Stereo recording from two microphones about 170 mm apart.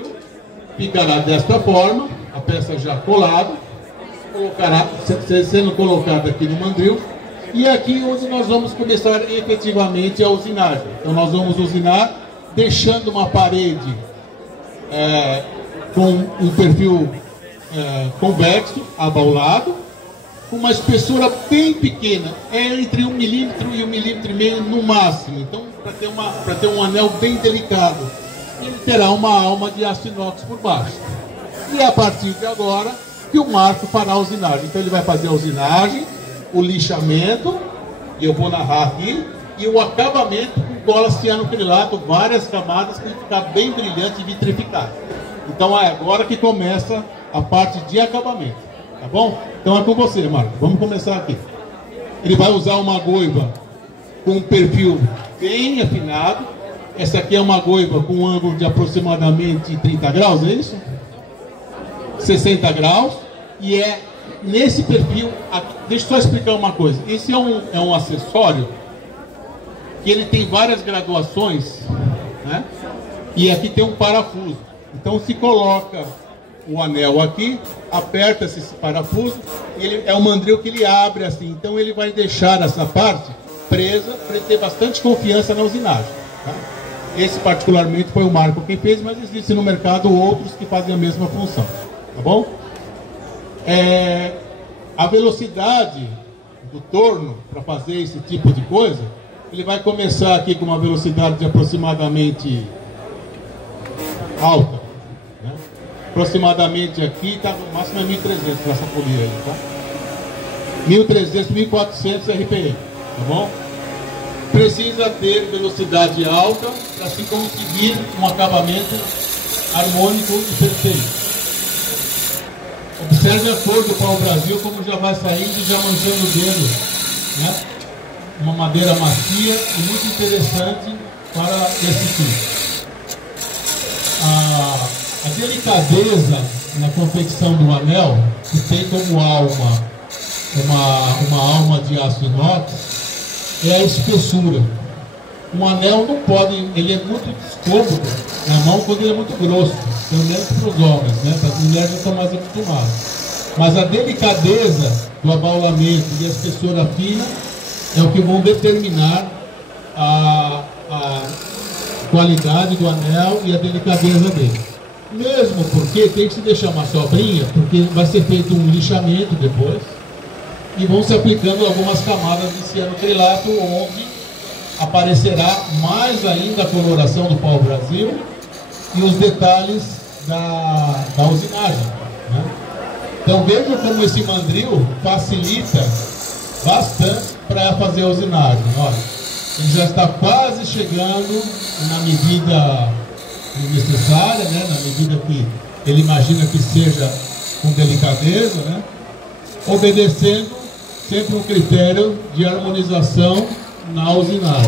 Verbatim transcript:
Ficará desta forma, a peça já colada, colocará, sendo colocada aqui no mandril, e aqui onde nós vamos começar efetivamente a usinagem. Então nós vamos usinar, deixando uma parede é, com um perfil é, convexo, abaulado, com uma espessura bem pequena, é entre um milímetro e um milímetro e meio no máximo. Então, para ter, uma, para ter um anel bem delicado, ele terá uma alma de aço inox por baixo. E a partir de agora, que o Marco fará a usinagem. Então ele vai fazer a usinagem, o lixamento, e eu vou narrar aqui, e o acabamento com cola cianocrilato, várias camadas, para ficar bem brilhante e vitrificado. Então é agora que começa a parte de acabamento, tá bom? Então é com você, Marco. Vamos começar aqui. Ele vai usar uma goiva com um perfil bem afinado. Essa aqui é uma goiva com um ângulo de aproximadamente trinta graus, é isso? sessenta graus, e é nesse perfil. Aqui, deixa eu só explicar uma coisa. Esse é um, é um acessório que ele tem várias graduações, né? E aqui tem um parafuso. Então se coloca o anel aqui, aperta-se esse parafuso, ele é um mandril que ele abre assim. Então ele vai deixar essa parte presa para ter bastante confiança na usinagem, tá? Esse particularmente foi o Marco quem fez, mas existe no mercado outros que fazem a mesma função. Tá bom? É, a velocidade do torno para fazer esse tipo de coisa, ele vai começar aqui com uma velocidade de aproximadamente alta, né? Aproximadamente aqui, tá, no máximo é mil e trezentos para essa polia aí, tá? mil e trezentos, mil e quatrocentos R P M, tá bom? Precisa ter velocidade alta para se conseguir um acabamento harmônico e perfeito. Observe a cor do pau-brasil, como já vai saindo e já manchando o dedo, né? Uma madeira macia e muito interessante para esse tipo. A, a delicadeza na confecção do anel, que tem como alma uma, uma alma de aço inox, é a espessura. Um anel não pode, ele é muito descômodo na mão quando ele é muito grosso, pelo menos para os homens, né? Para as mulheres já estão mais acostumadas. Mas a delicadeza do abaulamento e a espessura fina é o que vão determinar a, a qualidade do anel e a delicadeza dele. Mesmo porque tem que se deixar uma sobrinha, porque vai ser feito um lixamento depois e vão se aplicando algumas camadas de cianocrilato, onde aparecerá mais ainda a coloração do pau-brasil e os detalhes da, da usinagem, né? Então vejam como esse mandril facilita bastante para fazer a usinagem. Olha, ele já está quase chegando na medida necessária, né? Na medida que ele imagina que seja com delicadeza, né? Obedecendo sempre um critério de harmonização na usinagem.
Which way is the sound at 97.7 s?
45° left (ahead or behind).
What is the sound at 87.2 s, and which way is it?
Speech, 55° left (ahead or behind).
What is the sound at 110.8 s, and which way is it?
A man's voice, 45° left (ahead or behind).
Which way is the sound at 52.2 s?
45° left (ahead or behind).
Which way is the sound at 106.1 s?
45° left (ahead or behind).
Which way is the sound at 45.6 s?
45° left (ahead or behind).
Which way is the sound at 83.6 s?
55° left (ahead or behind).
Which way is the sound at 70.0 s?
50° left (ahead or behind).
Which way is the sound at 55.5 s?
45° left (ahead or behind).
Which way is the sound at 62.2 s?
45° left (ahead or behind).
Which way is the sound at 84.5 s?
55° left (ahead or behind).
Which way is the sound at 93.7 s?
45° left (ahead or behind).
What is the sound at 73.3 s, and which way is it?
A man's voice, 50° left (ahead or behind).